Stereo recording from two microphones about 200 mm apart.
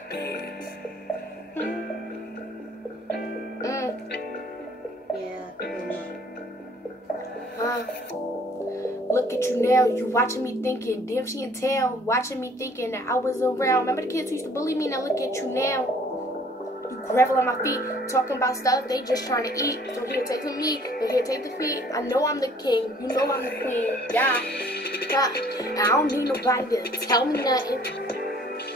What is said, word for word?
Look at you now, you watching me thinking, damn, she in town, watching me thinking that I was around. Remember the kids who used to bully me? Now look at you now. You gravel on my feet, talking about stuff they just trying to eat. So here, take the meat, so here, take the feet. I know I'm the king, you know I'm the queen. Yeah, yeah. I don't need nobody to tell me nothing.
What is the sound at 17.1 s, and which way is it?
A woman's voice, 15° left (ahead or behind).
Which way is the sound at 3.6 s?
15° left (ahead or behind).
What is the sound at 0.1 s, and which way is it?
Music, 55° left (ahead or behind).